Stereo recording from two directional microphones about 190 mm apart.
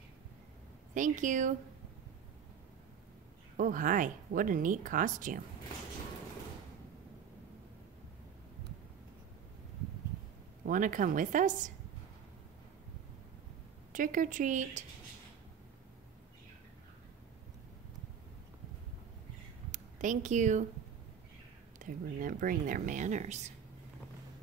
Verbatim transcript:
Thank you. Oh, hi. What a neat costume. Want to come with us? Trick or treat. Thank you. They're remembering their manners.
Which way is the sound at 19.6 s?
40° right (ahead or behind).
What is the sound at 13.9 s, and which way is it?
Speech, 45° right (ahead or behind).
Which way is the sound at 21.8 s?
45° right (ahead or behind).